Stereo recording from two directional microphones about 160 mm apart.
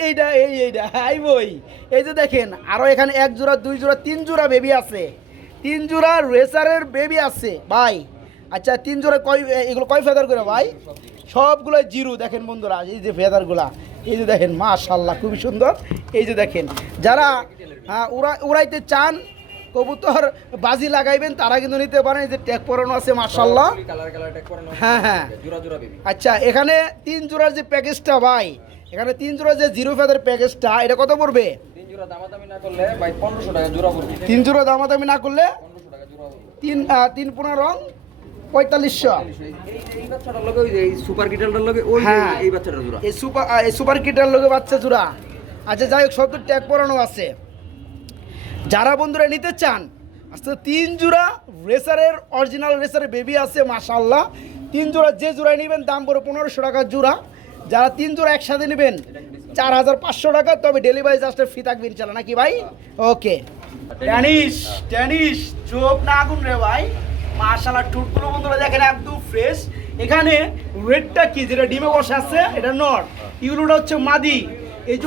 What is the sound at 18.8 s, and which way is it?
A man's voice, 30° right (ahead or behind).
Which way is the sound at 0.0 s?
40° right (ahead or behind).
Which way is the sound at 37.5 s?
60° right (ahead or behind).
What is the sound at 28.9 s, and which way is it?
A man's voice, 40° right (ahead or behind).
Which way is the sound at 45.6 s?
45° right (ahead or behind).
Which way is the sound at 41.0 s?
60° right (ahead or behind).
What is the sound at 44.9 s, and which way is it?
Speech, 30° right (ahead or behind).